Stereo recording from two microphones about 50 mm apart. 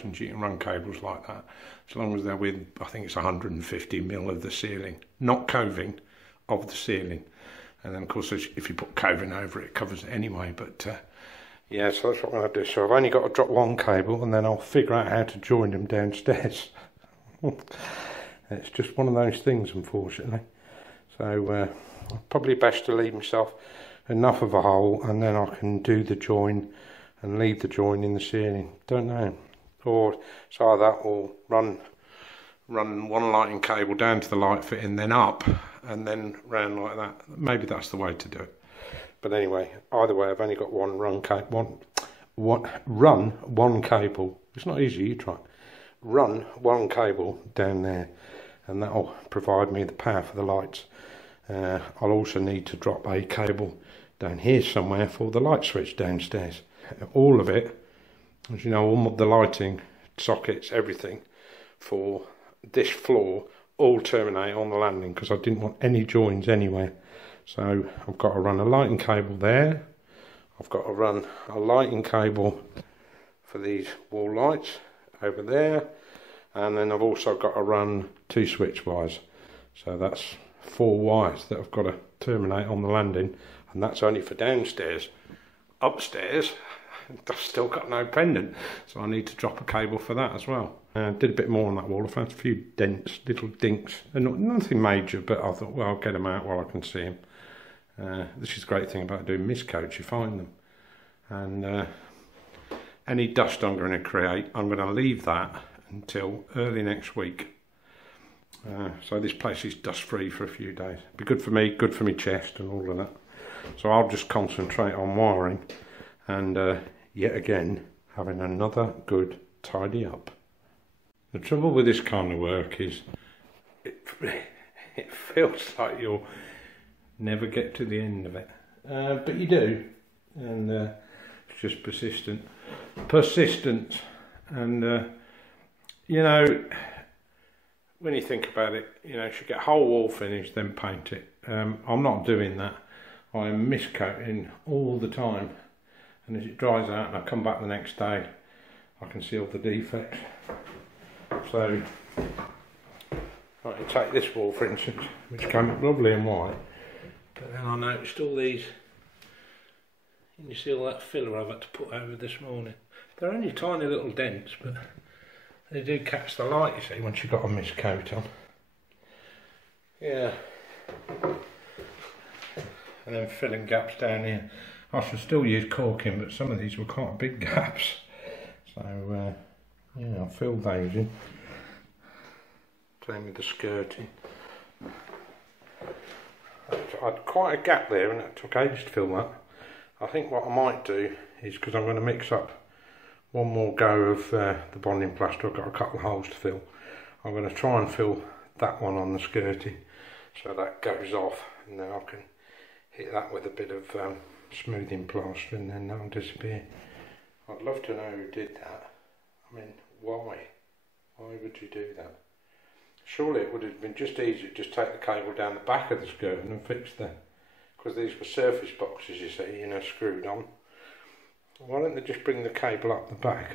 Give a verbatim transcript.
and you can run cables like that, as long as they're with, I think it's one hundred fifty mil of the ceiling, not coving, of the ceiling. And then of course if you put coving over it, it covers it anyway. But uh, yeah, so that's what I'm going to do. So I've only got to drop one cable and then I'll figure out how to join them downstairs. It's just one of those things, unfortunately. So uh, probably best to leave myself enough of a hole, and then I can do the join and leave the join in the ceiling. Don't know. Or so either that or run run one lighting cable down to the light fitting, then up and then round like that. Maybe that's the way to do it. But anyway, either way, I've only got one run cable. One, one run one cable. It's not easy. You try. Run one cable down there, and that'll provide me the power for the lights. Uh, I'll also need to drop a cable down here somewhere for the light switch downstairs. All of it, as you know, all the lighting sockets, everything for this floor all terminate on the landing, because I didn't want any joins anywhere. So I've got to run a lighting cable there. I've got to run a lighting cable for these wall lights over there, and then I've also got to run two switch wires. So that's four wires that I've got to terminate on the landing, and that's only for downstairs. Upstairs I've still got no pendant, so I need to drop a cable for that as well. I uh, did a bit more on that wall. I found a few dents, little dinks, and not, nothing major, but I thought, well, I'll get them out while I can see them. Uh, this is the great thing about doing mist coats, you find them. And uh, any dust I'm going to create, I'm going to leave that until early next week. Uh, so this place is dust free for a few days. Be good for me, good for my chest and all of that. So I'll just concentrate on wiring and uh, yet again having another good tidy up. The trouble with this kind of work is it, it feels like you'll never get to the end of it, uh, but you do, and uh, it's just persistent persistence. And uh, you know, when you think about it, you know, you should get whole wall finished then paint it. um, I'm not doing that. I'm mist coating all the time, and as it dries out and I come back the next day, I can see all the defects. So I can take this wall for instance, which came up lovely and white, but then I noticed all these, and you see all that filler I've had to put over this morning. They're only tiny little dents, but they do catch the light, you see, once you've got a mist coat on. Yeah. And then filling gaps down here. I should still use caulking, but some of these were quite big gaps. So, uh, yeah, I'll fill those in. Same with the skirting. I had quite a gap there, and it took ages to fill that. I think what I might do is, because I'm going to mix up one more go of uh, the bonding plaster, I've got a couple of holes to fill. I'm going to try and fill that one on the skirting, so that goes off, and then I can hit that with a bit of um, smoothing plaster, and then that'll disappear. I'd love to know who did that. I mean, why? Why would you do that? Surely it would have been just easier to just take the cable down the back of the skirting and fix them, because these were surface boxes, you see, you know, screwed on. Why don't they just bring the cable up the back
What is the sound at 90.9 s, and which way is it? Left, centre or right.
Speech, centre.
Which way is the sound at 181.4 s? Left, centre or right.
Left.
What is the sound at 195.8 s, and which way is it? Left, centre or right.
Speech, centre.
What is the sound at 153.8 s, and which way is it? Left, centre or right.
Speech, left.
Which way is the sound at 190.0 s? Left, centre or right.
Centre.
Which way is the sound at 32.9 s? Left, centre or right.
Centre.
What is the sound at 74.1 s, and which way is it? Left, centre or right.
Speech, right.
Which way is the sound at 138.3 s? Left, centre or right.
Left.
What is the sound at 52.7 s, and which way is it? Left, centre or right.
Speech, right.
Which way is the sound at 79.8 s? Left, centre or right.
Centre.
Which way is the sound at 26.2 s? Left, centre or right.
Centre.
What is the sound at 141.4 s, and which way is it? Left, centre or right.
Speech, left.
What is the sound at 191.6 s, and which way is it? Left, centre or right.
Speech, left.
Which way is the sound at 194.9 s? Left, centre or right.
Centre.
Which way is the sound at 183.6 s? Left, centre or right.
Left.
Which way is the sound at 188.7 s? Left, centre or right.
Left.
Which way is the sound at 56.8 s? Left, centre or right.
Centre.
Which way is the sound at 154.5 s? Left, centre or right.
Left.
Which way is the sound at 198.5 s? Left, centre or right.
Centre.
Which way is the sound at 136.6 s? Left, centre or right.
Left.